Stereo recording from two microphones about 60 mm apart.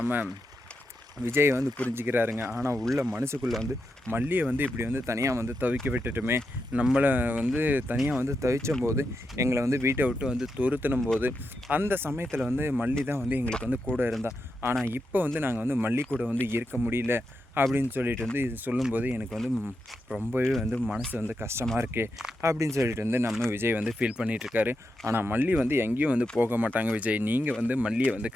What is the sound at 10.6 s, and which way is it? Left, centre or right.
Speech, right.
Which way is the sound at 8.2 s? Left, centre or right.
Right.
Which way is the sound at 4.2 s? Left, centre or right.
Right.